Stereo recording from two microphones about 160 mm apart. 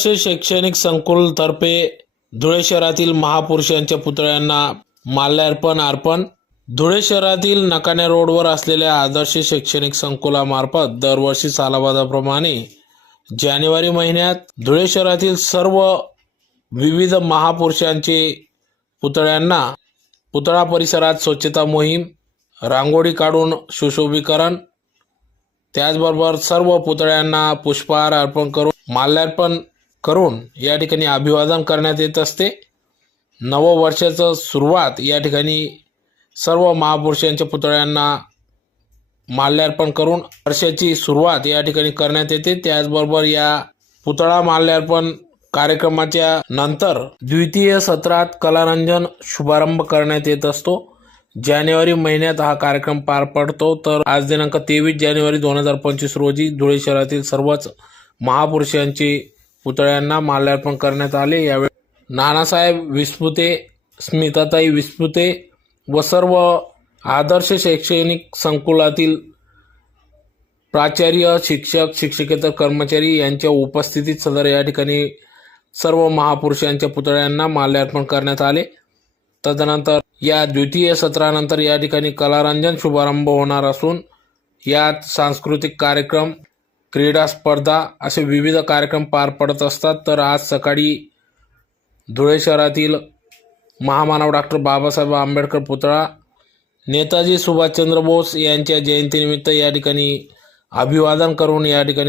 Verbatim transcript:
शैक्षणिक संकुल तर्फे धुळे शहरातील महापुरुषांच्या पुतळ्यांना माल्यार्पण अर्पण। धुळे शहरातील नकाने रोडवर असलेल्या आदर्श शैक्षणिक संकुलामार्फत दरवर्षी सालाबादाप्रमाणे जानेवारी महिन्यात धुळे शहरातील सर्व विविध महापुरुषांचे पुतळ्यांना पुतळा परिसरात स्वच्छता मोहीम, रांगोळी काढून सुशोभीकरण, त्याचबरोबर सर्व पुतळ्यांना पुष्पहार अर्पण करून माल्यार्पण करून या ठिकाणी अभिवादन करण्यात येत असते। नववर्षाची सुरुवात या ठिकाणी सर्व महापुरुषांच्या पुतळ्यांना माल्यार्पण करून वर्षाची सुरुवात या ठिकाणी करण्यात येते। त्याचबरोबर या पुतळा माल्यार्पण कार्यक्रमाच्या नंतर द्वितीय सत्रात कलारंजन शुभारंभ करण्यात येत असतो। जानेवारी महिन्यात हा कार्यक्रम पार पडतो। तर आज दिनांक तेवीस जानेवारी दोन हजार पंचवीस रोजी धुळे शहरातील सर्वच महापुरुषांचे पुतळ्यांना माल्यार्पण करण्यात आले। यावेळी नानासाहेब विस्पुते, स्मिताताई विस्पुते व सर्व आदर्श शैक्षणिक संकुलातील प्राचार्य, शिक्षक, शिक्षकेतर कर्मचारी यांच्या उपस्थितीत सदर या ठिकाणी सर्व महापुरुषांच्या पुतळ्यांना माल्यार्पण करण्यात आले। तदनंतर या द्वितीय सत्रानंतर या ठिकाणी कलारंजन शुभारंभ होणार असून यात सांस्कृतिक कार्यक्रम, क्रीडा स्पर्धा असे विविध कार्यक्रम पार पडत असतात। तर आज सकाळी धुळे शहरातील महामानव डॉक्टर बाबासाहेब आंबेडकर पुतळा, नेताजी सुभाषचंद्र बोस यांच्या जयंतीनिमित्त या ठिकाणी अभिवादन करून या ठिकाणी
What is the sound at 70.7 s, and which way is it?
Speech, 20° left (ahead or behind).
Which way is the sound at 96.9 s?
25° left (ahead or behind).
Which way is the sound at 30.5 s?
15° left (ahead or behind).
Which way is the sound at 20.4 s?
15° left (ahead or behind).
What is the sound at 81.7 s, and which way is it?
A man's voice, 20° left (ahead or behind).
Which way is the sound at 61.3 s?
15° left (ahead or behind).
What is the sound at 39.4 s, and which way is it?
Speech, 15° left (ahead or behind).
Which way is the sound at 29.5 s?
5° left (ahead or behind).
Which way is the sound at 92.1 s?
15° left (ahead or behind).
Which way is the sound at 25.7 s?
10° left (ahead or behind).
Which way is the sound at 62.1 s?
20° left (ahead or behind).